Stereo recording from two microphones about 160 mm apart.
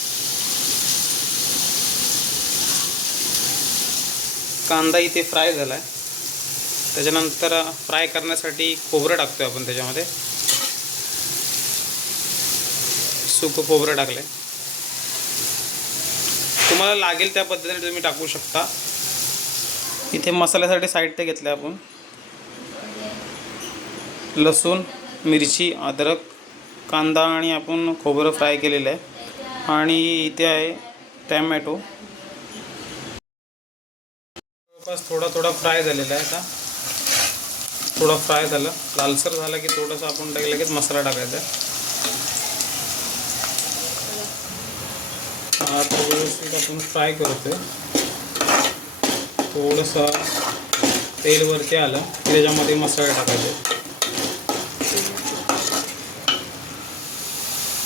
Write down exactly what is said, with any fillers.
कांदा इथे फ्राय झाला आहे. त्याच्यानंतर फ्राय करण्यासाठी खोबरं टाकतोय आपण. त्याच्यामध्ये सुकं खोबरं टाकलंय. तुम्हाला लागेल त्या पद्धतीने तुम्ही टाकू शकता. इथे मसाल्यासाठी साहित्य घेतलं आपण. लसूण, मिरची, अद्रक, कांदा आणि आपण खोबरं फ्राय केलेलं आहे. आणि इथे आहे टॅमॅटो. जवळपास थोडा थोडा फ्राय झालेला आहे. आता थोडा फ्राय झाला, लालसर झाला की थोडंसं आपण टाकलं लगेच मसाला टाकायचा. हा तो व्यवस्थित आपण फ्राय करतोय. थोडंसं तेल वरती आलं की त्याच्यामध्ये मसाले टाकायचे.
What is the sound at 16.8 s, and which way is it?
Speech, centre (ahead or behind).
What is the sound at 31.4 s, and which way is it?
Speech, 10° right (ahead or behind).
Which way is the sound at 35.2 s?
10° left (ahead or behind).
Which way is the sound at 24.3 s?
15° right (ahead or behind).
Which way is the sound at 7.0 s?
Centre (ahead or behind).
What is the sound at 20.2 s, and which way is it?
Speech, 5° right (ahead or behind).